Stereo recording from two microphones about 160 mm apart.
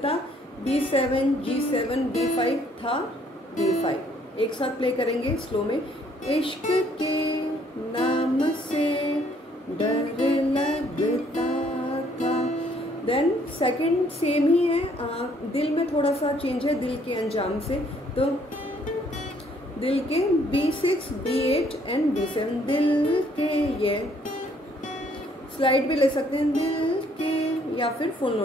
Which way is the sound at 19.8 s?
40° left (ahead or behind).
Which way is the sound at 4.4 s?
30° left (ahead or behind).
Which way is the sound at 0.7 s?
35° left (ahead or behind).